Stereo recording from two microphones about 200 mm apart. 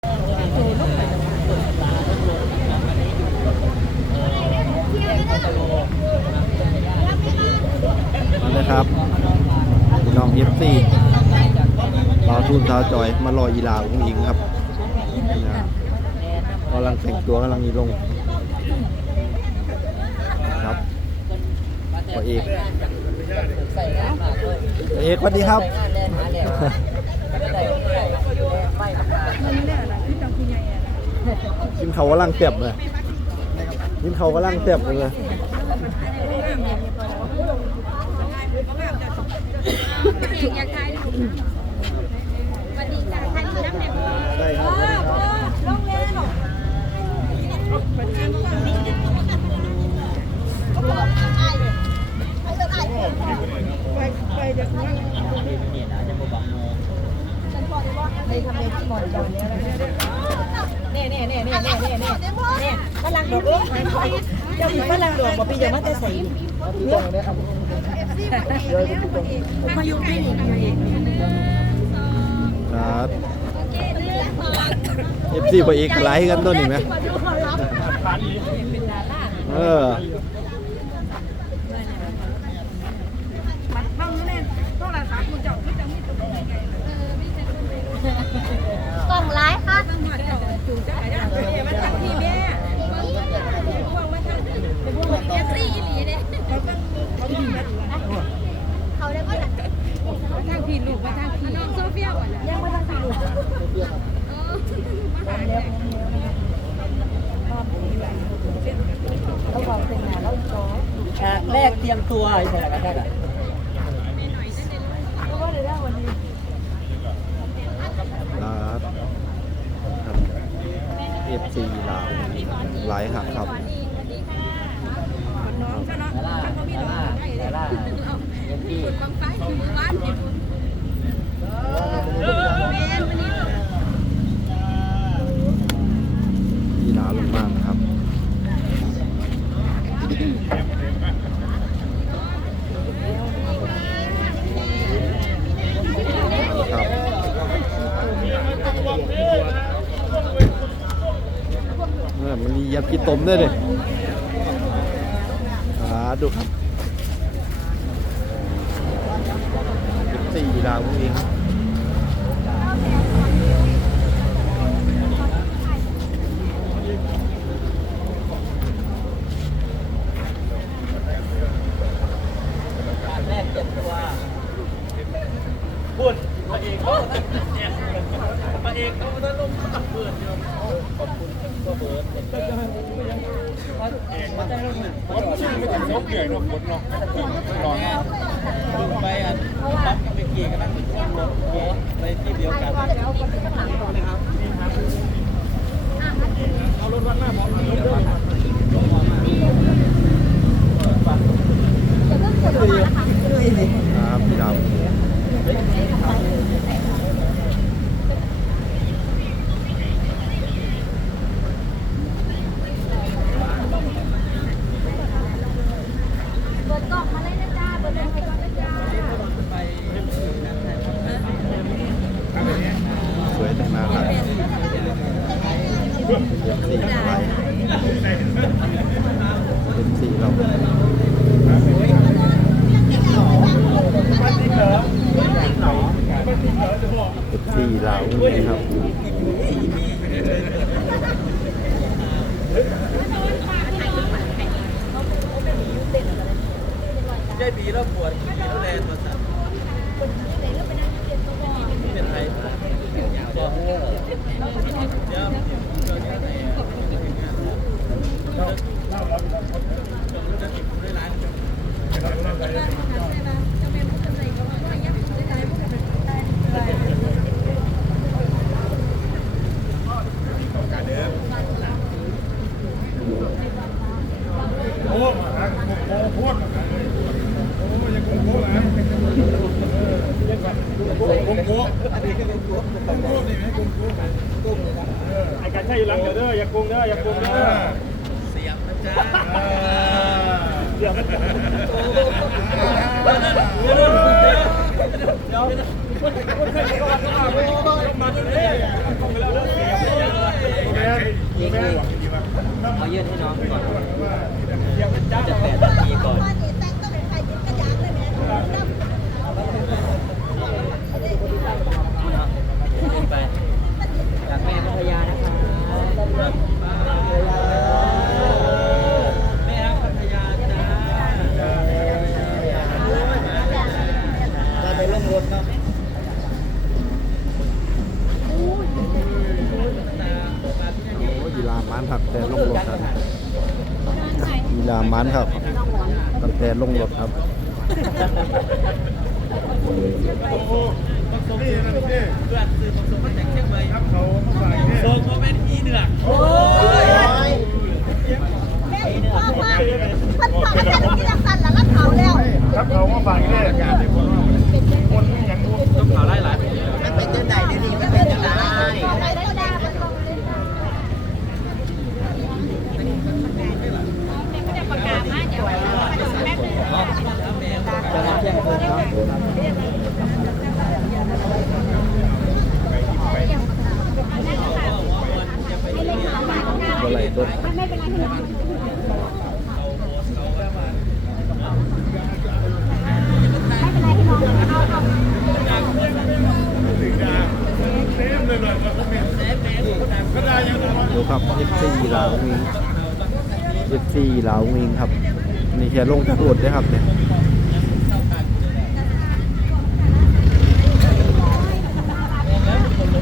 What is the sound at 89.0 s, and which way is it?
Vehicle, centre (ahead or behind).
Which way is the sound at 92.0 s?
55° right (ahead or behind).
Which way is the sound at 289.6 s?
50° left (ahead or behind).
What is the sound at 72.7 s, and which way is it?
Vehicle, 5° left (ahead or behind).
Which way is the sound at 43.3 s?
60° right (ahead or behind).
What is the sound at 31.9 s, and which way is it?
Speech, 10° left (ahead or behind).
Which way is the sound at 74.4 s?
25° right (ahead or behind).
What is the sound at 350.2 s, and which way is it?
Vehicle, 15° left (ahead or behind).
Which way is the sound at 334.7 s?
20° left (ahead or behind).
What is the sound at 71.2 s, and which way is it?
Music, 60° right (ahead or behind).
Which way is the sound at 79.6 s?
5° left (ahead or behind).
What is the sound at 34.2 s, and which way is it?
Speech, 15° left (ahead or behind).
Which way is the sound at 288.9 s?
50° left (ahead or behind).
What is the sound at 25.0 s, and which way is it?
Speech, 10° left (ahead or behind).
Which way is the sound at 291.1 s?
55° left (ahead or behind).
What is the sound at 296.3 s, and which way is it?
Speech, 60° left (ahead or behind).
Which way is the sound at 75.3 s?
Centre (ahead or behind).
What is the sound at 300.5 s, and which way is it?
Vehicle, 60° left (ahead or behind).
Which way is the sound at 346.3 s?
50° left (ahead or behind).